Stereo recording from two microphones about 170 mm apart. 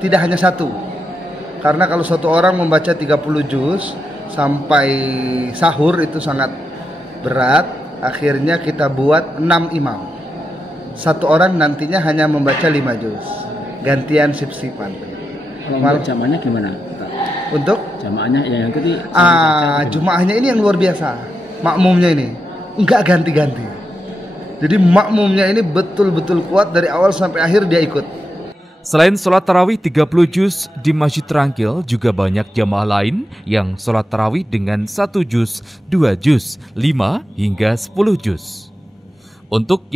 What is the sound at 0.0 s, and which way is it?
A man's voice, 5° right (ahead or behind).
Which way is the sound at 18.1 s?
90° left.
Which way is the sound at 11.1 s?
10° right (ahead or behind).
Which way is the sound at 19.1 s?
5° right (ahead or behind).